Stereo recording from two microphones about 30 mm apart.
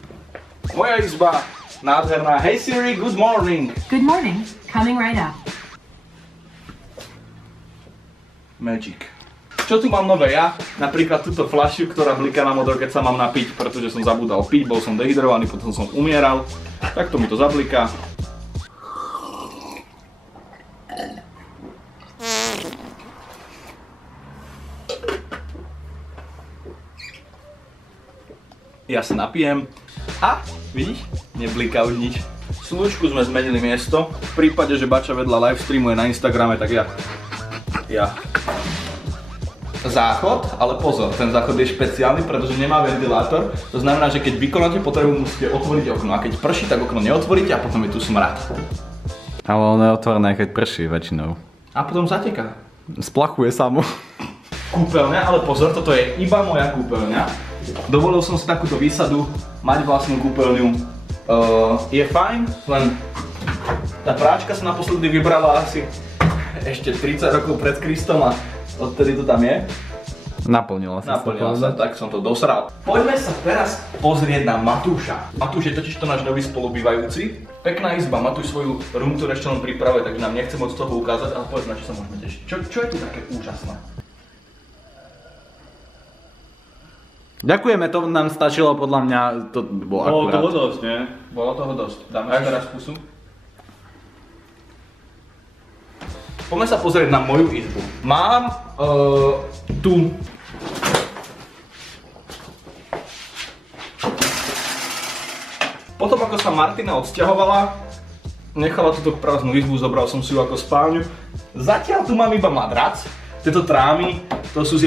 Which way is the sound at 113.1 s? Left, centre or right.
Centre.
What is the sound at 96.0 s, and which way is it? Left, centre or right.
Speech, centre.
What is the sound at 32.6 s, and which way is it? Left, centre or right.
Speech, centre.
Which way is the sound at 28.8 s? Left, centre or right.
Centre.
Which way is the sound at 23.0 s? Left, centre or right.
Centre.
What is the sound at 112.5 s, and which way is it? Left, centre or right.
Speech, centre.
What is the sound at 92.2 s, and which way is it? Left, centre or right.
A man's voice, centre.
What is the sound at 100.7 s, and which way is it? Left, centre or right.
Cupboard open or close, centre.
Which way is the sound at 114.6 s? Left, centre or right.
Centre.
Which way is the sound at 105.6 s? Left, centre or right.
Centre.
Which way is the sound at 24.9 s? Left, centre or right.
Centre.